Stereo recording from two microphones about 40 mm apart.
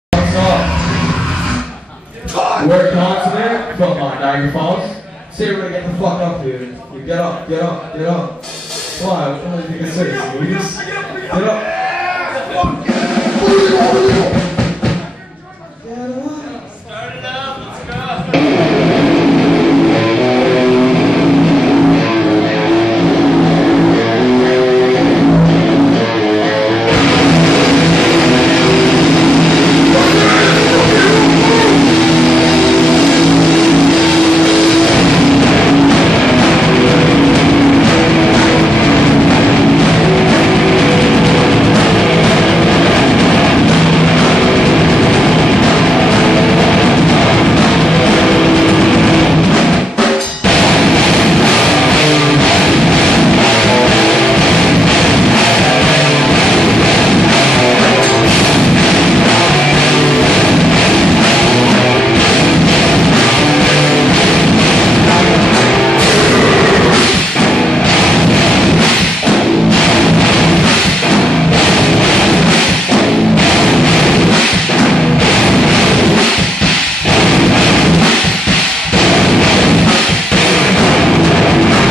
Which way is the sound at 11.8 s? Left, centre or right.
Centre.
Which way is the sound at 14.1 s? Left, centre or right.
Centre.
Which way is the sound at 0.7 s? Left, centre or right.
Centre.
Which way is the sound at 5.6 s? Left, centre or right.
Right.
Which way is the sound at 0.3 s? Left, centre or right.
Centre.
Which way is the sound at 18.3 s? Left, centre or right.
Centre.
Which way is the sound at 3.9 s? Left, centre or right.
Centre.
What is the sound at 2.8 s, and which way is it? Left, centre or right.
Speech, centre.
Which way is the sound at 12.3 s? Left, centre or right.
Centre.